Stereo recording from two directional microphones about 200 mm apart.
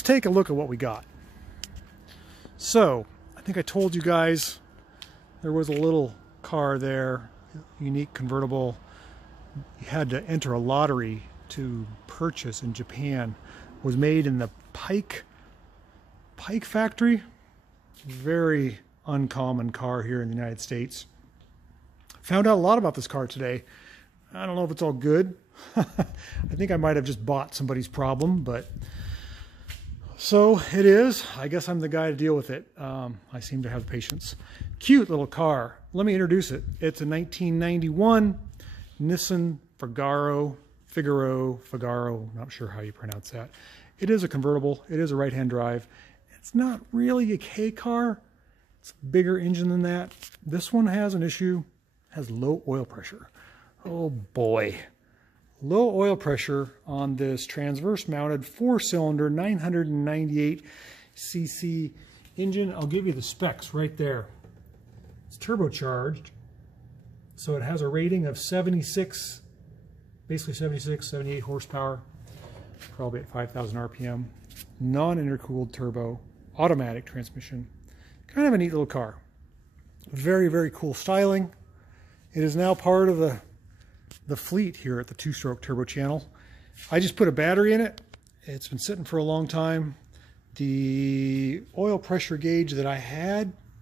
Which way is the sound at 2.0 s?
Centre (ahead or behind).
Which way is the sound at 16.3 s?
Centre (ahead or behind).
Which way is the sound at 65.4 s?
20° left (ahead or behind).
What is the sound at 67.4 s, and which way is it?
Speech, 15° left (ahead or behind).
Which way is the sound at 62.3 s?
25° left (ahead or behind).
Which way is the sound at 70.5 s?
15° left (ahead or behind).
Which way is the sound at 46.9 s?
10° right (ahead or behind).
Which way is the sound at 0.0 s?
10° right (ahead or behind).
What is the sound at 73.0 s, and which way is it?
Speech, 15° left (ahead or behind).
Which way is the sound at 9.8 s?
Centre (ahead or behind).